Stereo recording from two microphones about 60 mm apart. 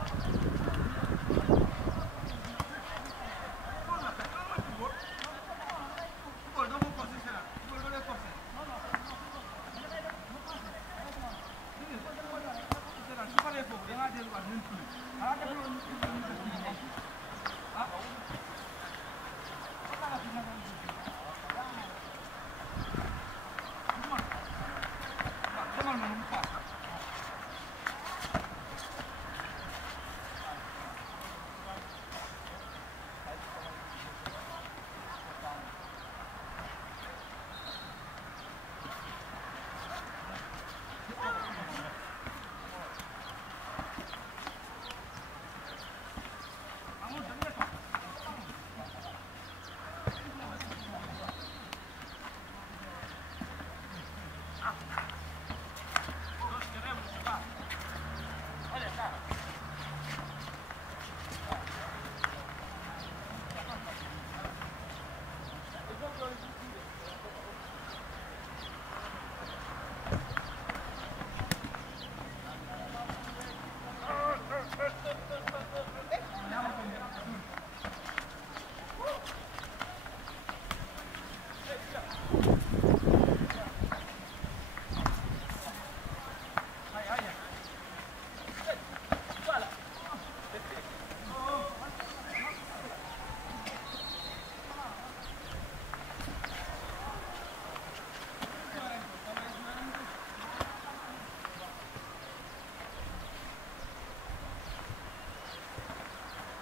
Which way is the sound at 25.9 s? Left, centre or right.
Centre.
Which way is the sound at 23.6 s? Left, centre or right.
Centre.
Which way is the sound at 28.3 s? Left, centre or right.
Centre.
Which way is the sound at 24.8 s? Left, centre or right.
Left.